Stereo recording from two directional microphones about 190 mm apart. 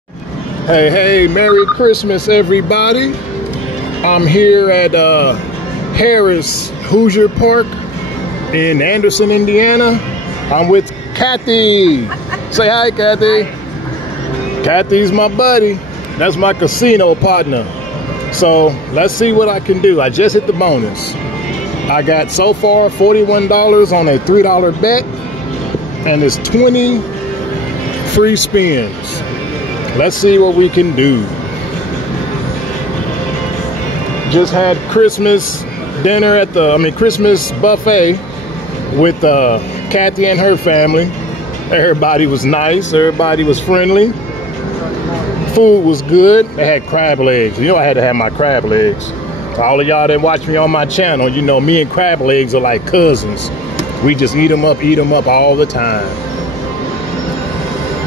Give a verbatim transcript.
Hey, hey, Merry Christmas, everybody. I'm here at uh, Harris Hoosier Park in Anderson, Indiana. I'm with Kathy. Say hi, Kathy. Hi. Kathy's my buddy. That's my casino partner. So let's see what I can do. I just hit the bonus. I got so far forty-one dollars on a three dollar bet, and it's twenty free spins. Let's see what we can do. Just had Christmas dinner at the, I mean, Christmas buffet with uh, Kathy and her family. Everybody was nice. Everybody was friendly. Food was good. They had crab legs. You know I had to have my crab legs. All of y'all that watch me on my channel, you know me and crab legs are like cousins. We just eat them up, eat them up all the time.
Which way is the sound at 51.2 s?
45° left (ahead or behind).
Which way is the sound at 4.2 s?
55° left (ahead or behind).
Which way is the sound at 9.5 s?
45° left (ahead or behind).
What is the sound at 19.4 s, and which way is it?
Speech, 45° left (ahead or behind).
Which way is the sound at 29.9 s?
45° left (ahead or behind).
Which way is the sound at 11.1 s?
25° left (ahead or behind).